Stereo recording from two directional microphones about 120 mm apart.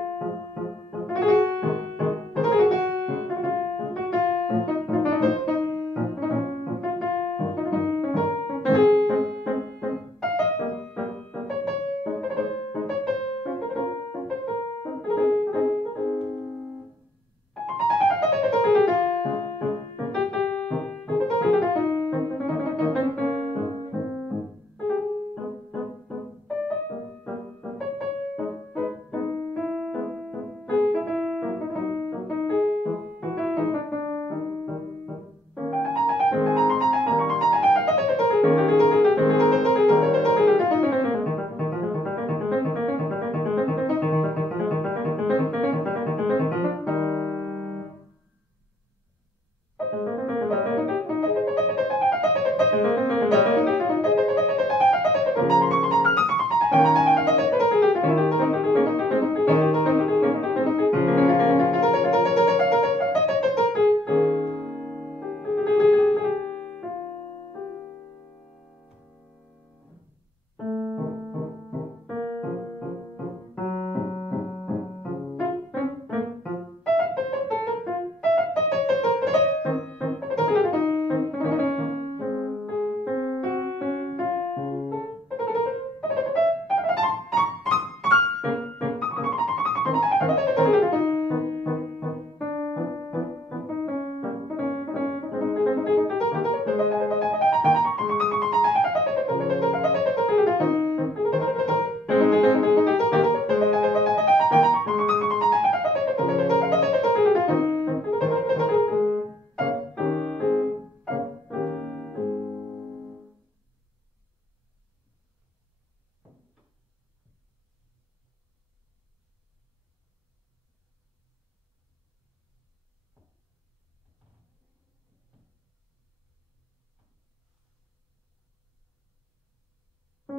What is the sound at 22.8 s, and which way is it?
Music, 10° left (ahead or behind).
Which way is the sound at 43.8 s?
10° left (ahead or behind).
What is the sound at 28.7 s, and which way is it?
Music, 10° left (ahead or behind).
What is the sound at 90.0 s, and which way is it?
Music, 5° left (ahead or behind).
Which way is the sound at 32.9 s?
Centre (ahead or behind).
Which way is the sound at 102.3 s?
5° left (ahead or behind).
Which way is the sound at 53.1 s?
10° left (ahead or behind).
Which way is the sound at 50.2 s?
5° left (ahead or behind).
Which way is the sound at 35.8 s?
5° left (ahead or behind).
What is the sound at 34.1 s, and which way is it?
Music, 20° left (ahead or behind).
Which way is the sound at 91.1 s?
25° left (ahead or behind).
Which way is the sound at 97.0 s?
Centre (ahead or behind).